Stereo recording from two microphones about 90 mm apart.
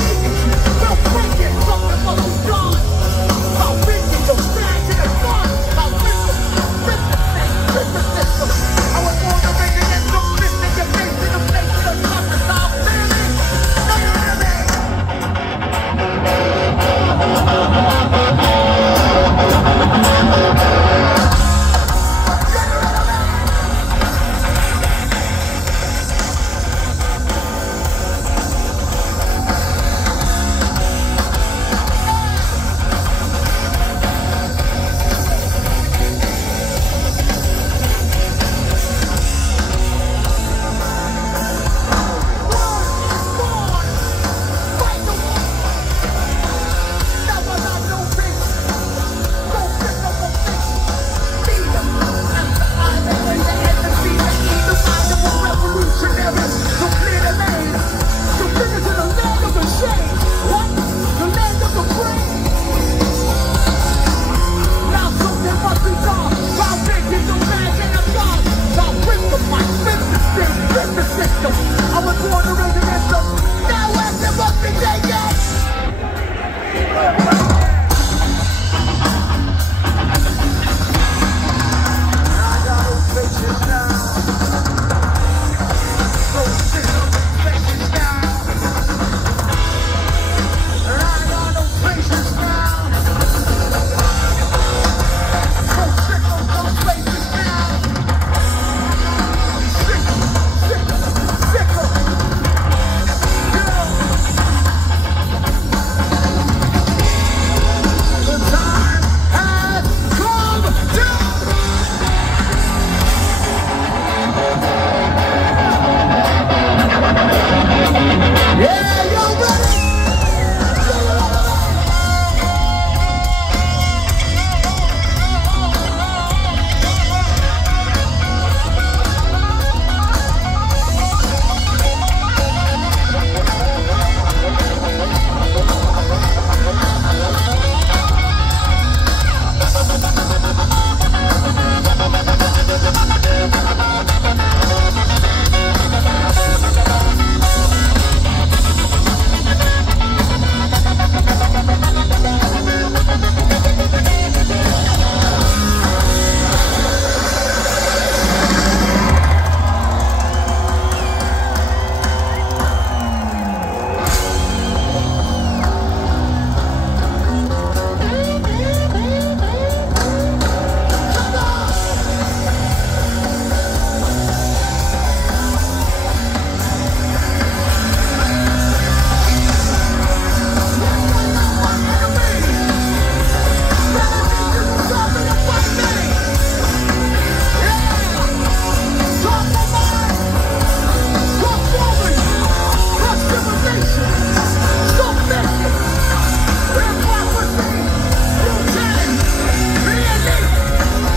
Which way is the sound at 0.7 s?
35° right (ahead or behind).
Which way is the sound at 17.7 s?
25° right (ahead or behind).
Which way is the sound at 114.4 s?
30° right (ahead or behind).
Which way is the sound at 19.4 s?
35° right (ahead or behind).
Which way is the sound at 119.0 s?
10° right (ahead or behind).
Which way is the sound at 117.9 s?
25° right (ahead or behind).